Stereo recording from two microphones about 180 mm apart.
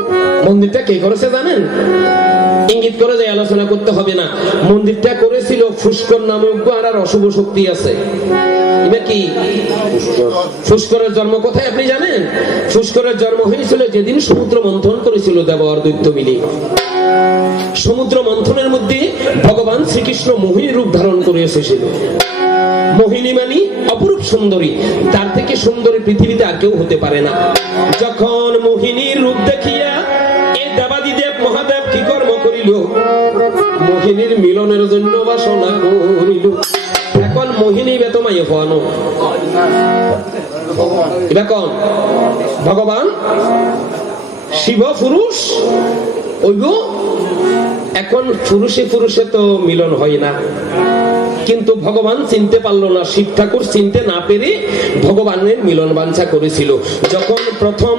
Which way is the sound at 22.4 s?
60° right (ahead or behind).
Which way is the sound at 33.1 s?
30° right (ahead or behind).